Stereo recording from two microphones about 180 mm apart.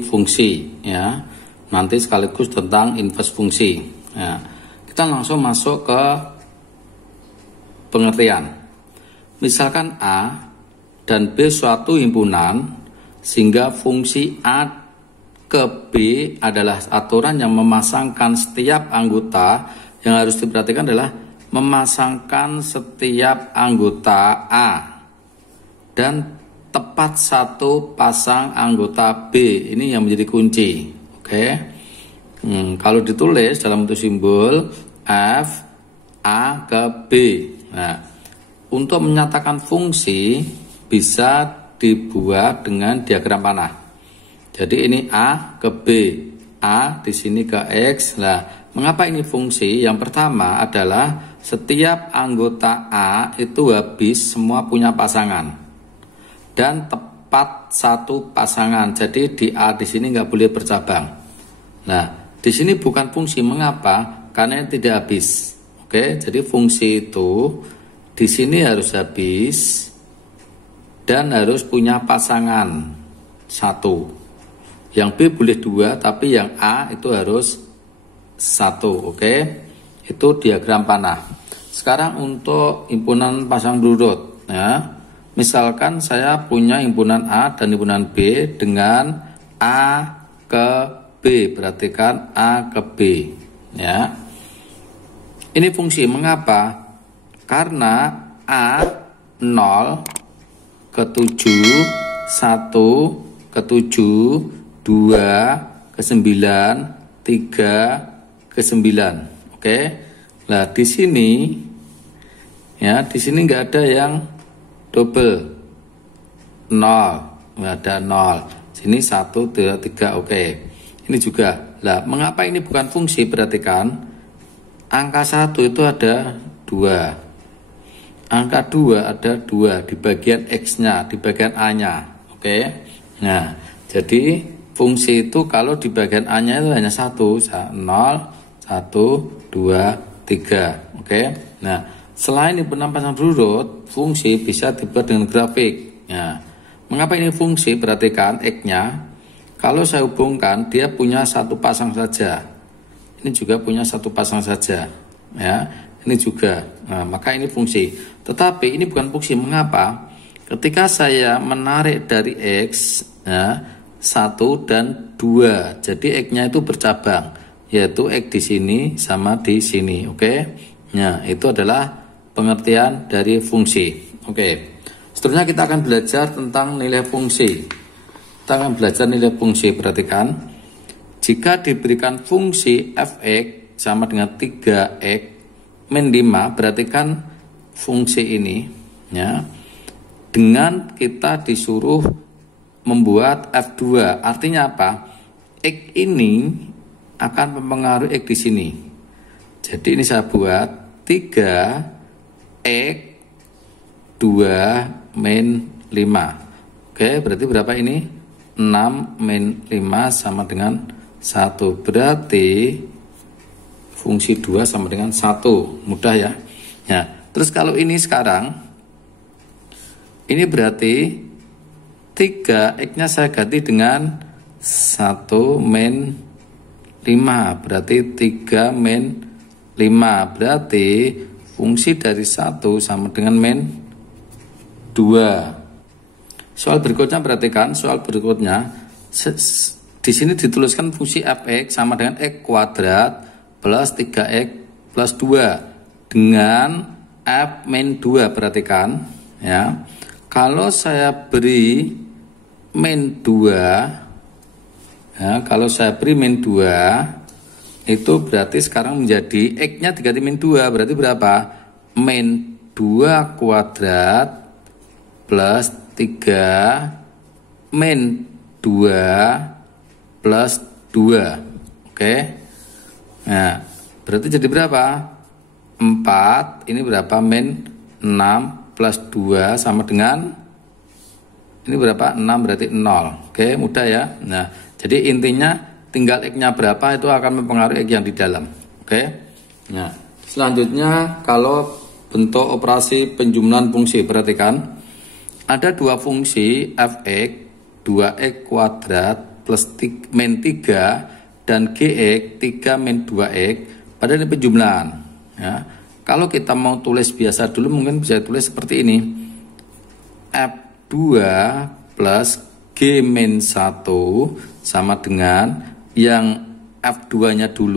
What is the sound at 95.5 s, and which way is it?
A man's voice, 45° left (ahead or behind).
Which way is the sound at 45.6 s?
35° left (ahead or behind).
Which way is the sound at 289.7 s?
25° left (ahead or behind).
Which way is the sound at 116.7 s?
40° left (ahead or behind).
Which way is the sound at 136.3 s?
40° left (ahead or behind).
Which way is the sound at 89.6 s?
40° left (ahead or behind).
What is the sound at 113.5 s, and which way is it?
A man's voice, 40° left (ahead or behind).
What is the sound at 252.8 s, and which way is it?
A man's voice, 50° left (ahead or behind).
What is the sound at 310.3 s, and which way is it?
A man's voice, 50° left (ahead or behind).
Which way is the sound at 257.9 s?
35° left (ahead or behind).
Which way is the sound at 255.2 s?
40° left (ahead or behind).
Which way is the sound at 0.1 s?
35° left (ahead or behind).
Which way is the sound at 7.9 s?
35° left (ahead or behind).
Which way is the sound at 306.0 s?
50° left (ahead or behind).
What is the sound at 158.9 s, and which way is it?
A man's voice, 40° left (ahead or behind).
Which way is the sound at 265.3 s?
50° left (ahead or behind).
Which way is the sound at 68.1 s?
40° left (ahead or behind).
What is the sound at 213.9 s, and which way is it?
Speech, 35° left (ahead or behind).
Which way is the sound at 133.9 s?
45° left (ahead or behind).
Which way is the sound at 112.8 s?
40° left (ahead or behind).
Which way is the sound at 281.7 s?
45° left (ahead or behind).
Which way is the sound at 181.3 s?
40° left (ahead or behind).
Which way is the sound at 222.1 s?
45° left (ahead or behind).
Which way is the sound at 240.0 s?
45° left (ahead or behind).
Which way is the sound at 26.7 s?
40° left (ahead or behind).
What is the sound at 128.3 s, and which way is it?
A man's voice, 40° left (ahead or behind).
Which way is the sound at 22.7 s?
40° left (ahead or behind).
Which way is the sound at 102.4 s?
45° left (ahead or behind).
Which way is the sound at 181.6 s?
40° left (ahead or behind).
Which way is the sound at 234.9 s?
30° left (ahead or behind).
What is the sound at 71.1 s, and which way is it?
Speech, 40° left (ahead or behind).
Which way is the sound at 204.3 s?
40° left (ahead or behind).